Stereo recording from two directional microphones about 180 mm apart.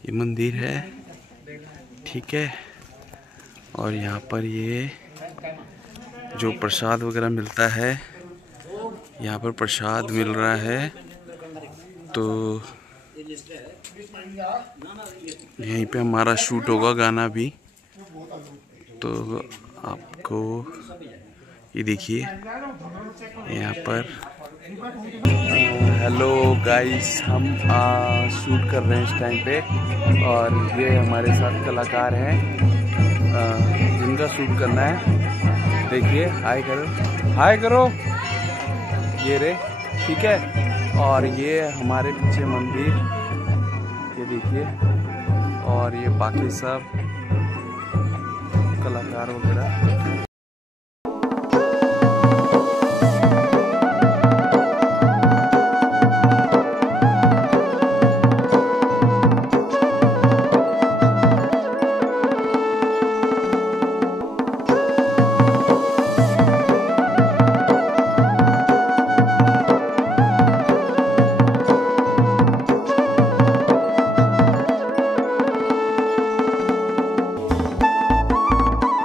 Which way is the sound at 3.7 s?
Centre (ahead or behind).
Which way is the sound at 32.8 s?
35° right (ahead or behind).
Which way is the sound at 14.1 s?
60° right (ahead or behind).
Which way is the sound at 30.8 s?
10° right (ahead or behind).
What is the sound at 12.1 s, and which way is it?
Speech, 5° left (ahead or behind).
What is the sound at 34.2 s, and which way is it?
Speech, 10° left (ahead or behind).